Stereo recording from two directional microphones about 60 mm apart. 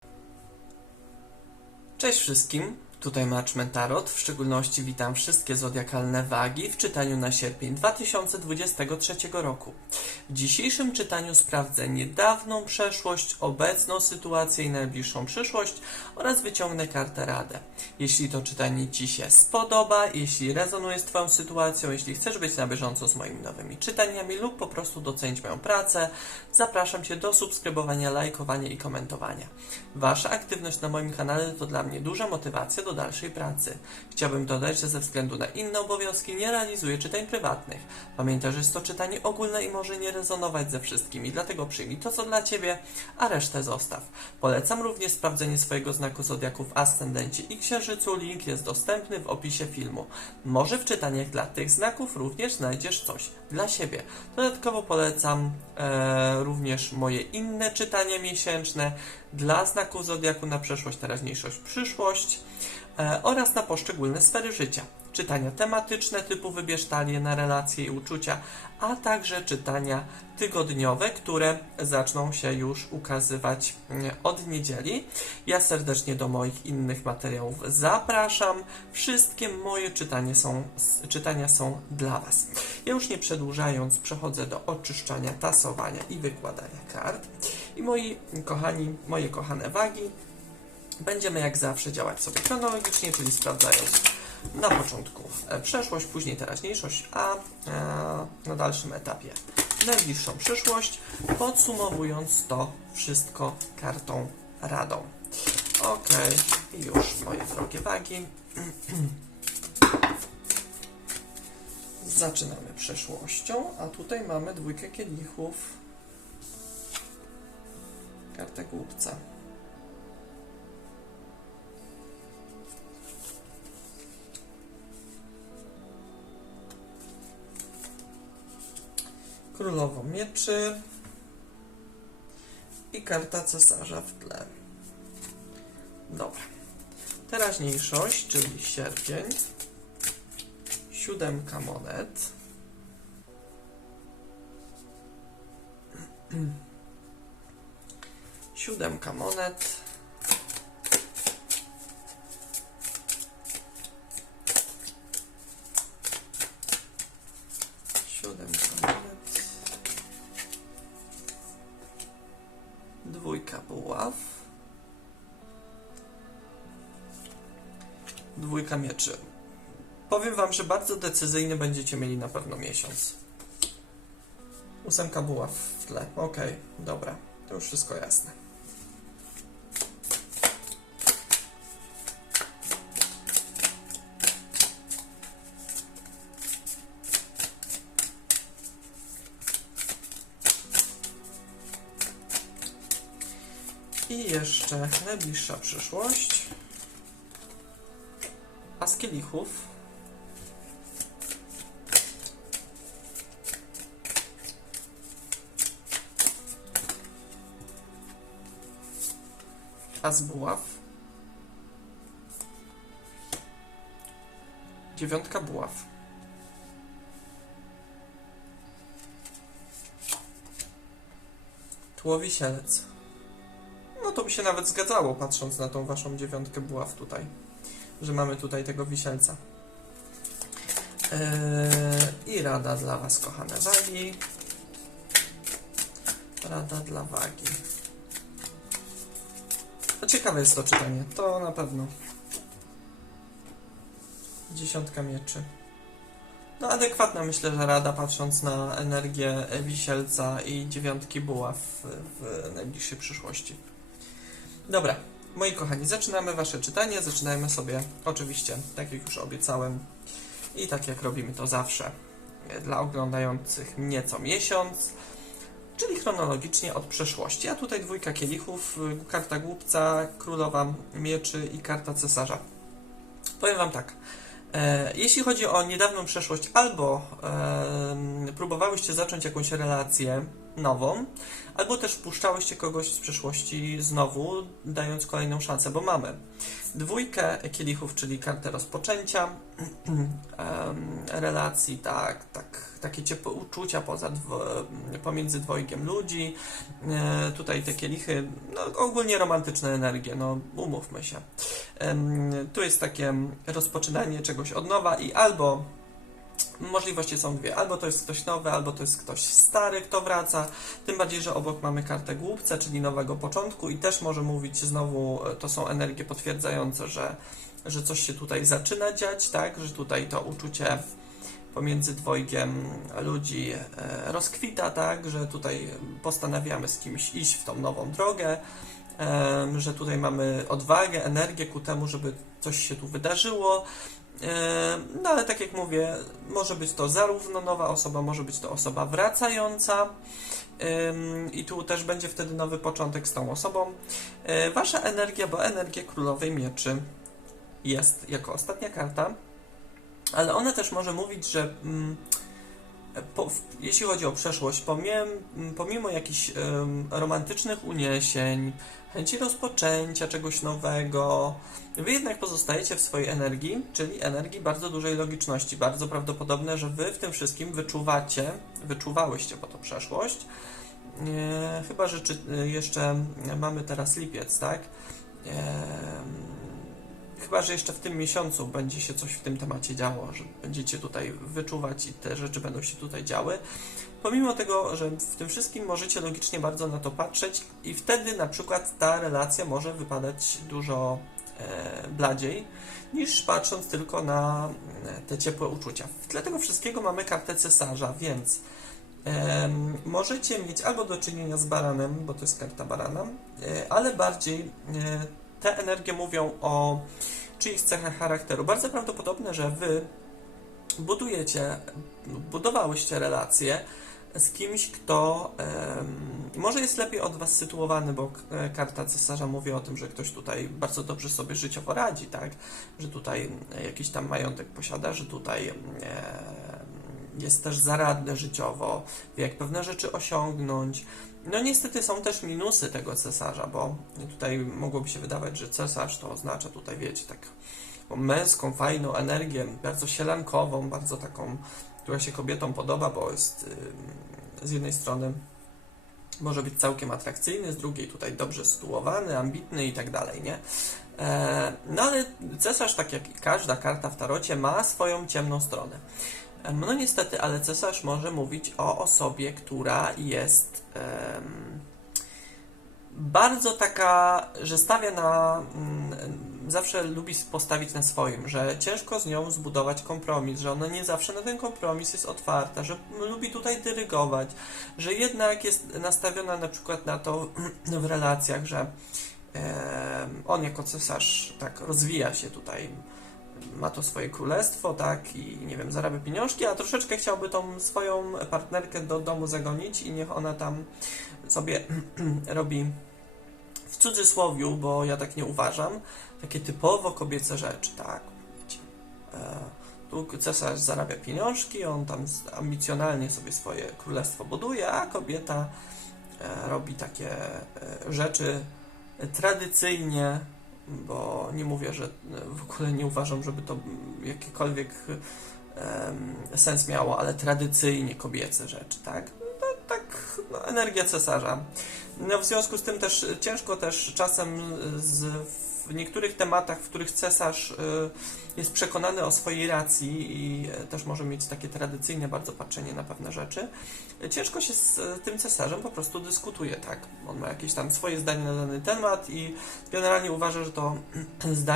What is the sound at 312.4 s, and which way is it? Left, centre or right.
Speech, left.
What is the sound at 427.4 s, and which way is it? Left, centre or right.
Speech, left.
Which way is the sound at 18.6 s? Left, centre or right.
Centre.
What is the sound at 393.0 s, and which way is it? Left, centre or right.
Speech, left.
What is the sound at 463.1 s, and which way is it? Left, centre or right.
Speech, left.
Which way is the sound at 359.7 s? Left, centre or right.
Centre.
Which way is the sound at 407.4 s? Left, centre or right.
Left.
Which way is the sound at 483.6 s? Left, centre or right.
Left.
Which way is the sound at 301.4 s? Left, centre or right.
Centre.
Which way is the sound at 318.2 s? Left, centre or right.
Left.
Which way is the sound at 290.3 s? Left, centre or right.
Left.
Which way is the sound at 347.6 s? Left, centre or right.
Left.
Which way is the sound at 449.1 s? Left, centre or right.
Left.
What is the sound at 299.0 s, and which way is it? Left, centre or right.
Speech, left.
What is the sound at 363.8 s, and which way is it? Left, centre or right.
Speech, centre.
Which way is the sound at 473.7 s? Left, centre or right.
Left.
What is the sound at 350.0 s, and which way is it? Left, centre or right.
Speech, left.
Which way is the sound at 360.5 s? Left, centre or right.
Left.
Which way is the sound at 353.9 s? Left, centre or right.
Left.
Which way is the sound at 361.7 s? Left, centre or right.
Left.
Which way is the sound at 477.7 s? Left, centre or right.
Left.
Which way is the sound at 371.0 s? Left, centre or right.
Left.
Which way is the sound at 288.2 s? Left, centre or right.
Left.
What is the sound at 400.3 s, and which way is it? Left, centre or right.
Speech, left.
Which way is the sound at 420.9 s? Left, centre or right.
Left.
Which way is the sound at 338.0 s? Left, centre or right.
Centre.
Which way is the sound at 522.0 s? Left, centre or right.
Left.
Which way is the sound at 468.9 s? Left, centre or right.
Left.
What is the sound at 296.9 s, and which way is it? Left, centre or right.
Speech, left.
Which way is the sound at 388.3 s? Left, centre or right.
Left.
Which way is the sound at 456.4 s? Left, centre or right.
Left.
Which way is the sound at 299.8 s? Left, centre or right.
Left.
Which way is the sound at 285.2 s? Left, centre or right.
Left.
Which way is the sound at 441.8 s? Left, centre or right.
Left.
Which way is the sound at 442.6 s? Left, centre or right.
Left.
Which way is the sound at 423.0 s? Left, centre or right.
Left.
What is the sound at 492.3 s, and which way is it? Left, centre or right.
Speech, left.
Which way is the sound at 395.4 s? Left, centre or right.
Left.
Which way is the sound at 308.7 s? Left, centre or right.
Left.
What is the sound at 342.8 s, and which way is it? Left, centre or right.
Speech, centre.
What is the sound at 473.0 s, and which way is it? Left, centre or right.
Speech, left.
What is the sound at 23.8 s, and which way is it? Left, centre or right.
Speech, left.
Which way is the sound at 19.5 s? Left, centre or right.
Left.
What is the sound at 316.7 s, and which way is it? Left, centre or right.
Speech, left.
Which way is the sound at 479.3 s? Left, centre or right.
Left.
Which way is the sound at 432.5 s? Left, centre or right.
Left.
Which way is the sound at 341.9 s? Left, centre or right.
Left.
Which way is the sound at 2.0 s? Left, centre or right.
Left.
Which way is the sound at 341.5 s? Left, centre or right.
Left.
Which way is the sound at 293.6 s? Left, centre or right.
Left.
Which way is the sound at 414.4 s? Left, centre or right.
Left.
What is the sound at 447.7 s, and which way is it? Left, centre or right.
Speech, left.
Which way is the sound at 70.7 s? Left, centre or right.
Left.